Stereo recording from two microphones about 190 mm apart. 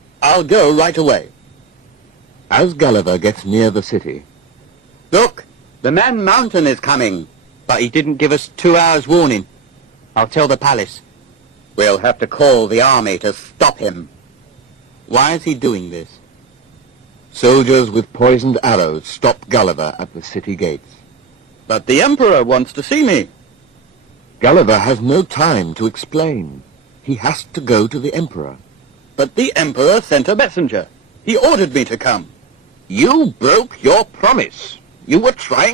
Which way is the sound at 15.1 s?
35° left (ahead or behind).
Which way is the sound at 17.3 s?
30° left (ahead or behind).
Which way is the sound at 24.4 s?
35° left (ahead or behind).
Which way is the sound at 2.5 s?
35° left (ahead or behind).